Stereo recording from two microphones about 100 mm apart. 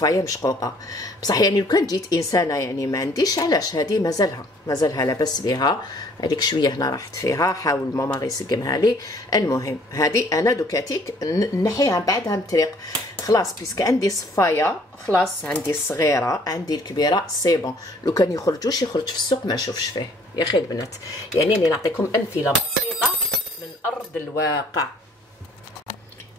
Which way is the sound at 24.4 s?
40° left (ahead or behind).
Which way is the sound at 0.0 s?
35° left (ahead or behind).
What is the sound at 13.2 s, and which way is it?
Speech, 35° left (ahead or behind).